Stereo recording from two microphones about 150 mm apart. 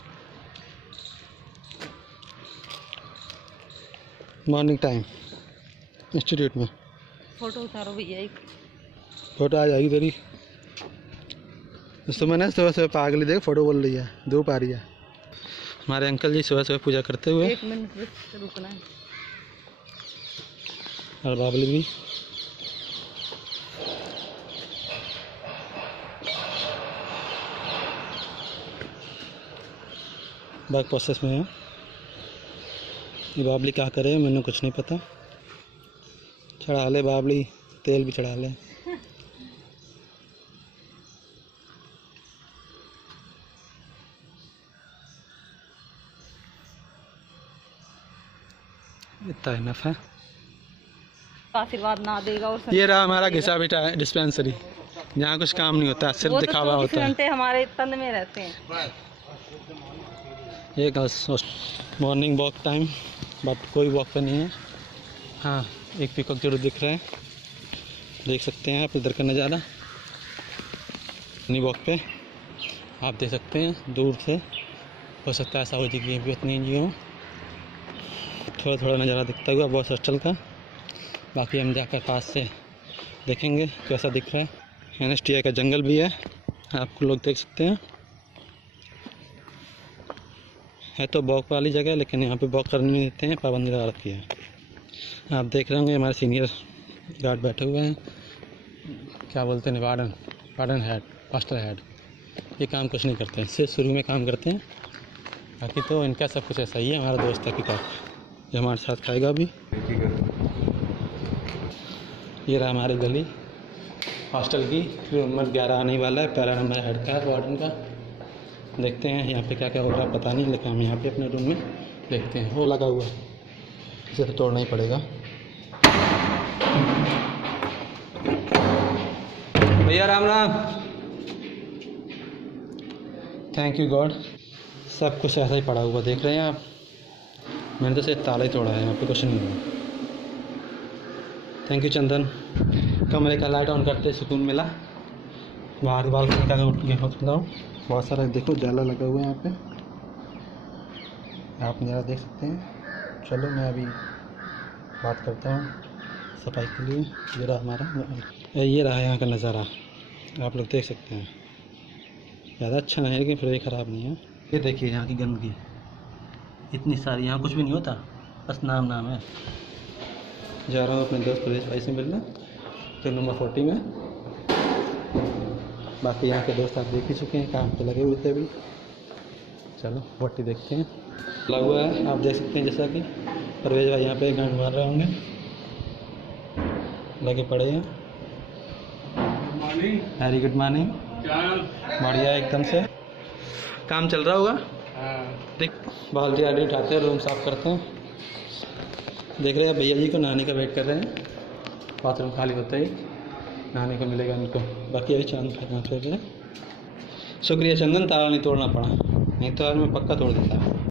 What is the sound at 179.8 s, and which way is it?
Speech, 90° left.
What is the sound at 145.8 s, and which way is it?
Speech, 45° left (ahead or behind).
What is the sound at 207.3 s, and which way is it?
A man's voice, 30° left (ahead or behind).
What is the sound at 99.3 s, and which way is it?
A man's voice, 75° left (ahead or behind).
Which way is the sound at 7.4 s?
5° left (ahead or behind).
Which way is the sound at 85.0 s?
50° left (ahead or behind).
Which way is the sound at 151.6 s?
50° left (ahead or behind).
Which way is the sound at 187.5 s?
50° left (ahead or behind).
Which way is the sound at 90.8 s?
50° left (ahead or behind).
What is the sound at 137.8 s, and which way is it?
Speech, 30° left (ahead or behind).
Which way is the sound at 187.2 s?
40° left (ahead or behind).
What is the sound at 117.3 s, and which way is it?
A man's voice, 70° left (ahead or behind).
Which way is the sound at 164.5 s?
30° left (ahead or behind).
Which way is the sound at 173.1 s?
55° left (ahead or behind).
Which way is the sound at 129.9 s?
45° left (ahead or behind).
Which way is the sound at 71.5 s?
50° left (ahead or behind).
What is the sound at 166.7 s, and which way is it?
A man's voice, 15° left (ahead or behind).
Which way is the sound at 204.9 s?
45° left (ahead or behind).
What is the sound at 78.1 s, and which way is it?
A man's voice, 50° left (ahead or behind).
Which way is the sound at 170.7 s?
45° left (ahead or behind).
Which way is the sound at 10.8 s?
60° right (ahead or behind).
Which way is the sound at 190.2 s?
60° left (ahead or behind).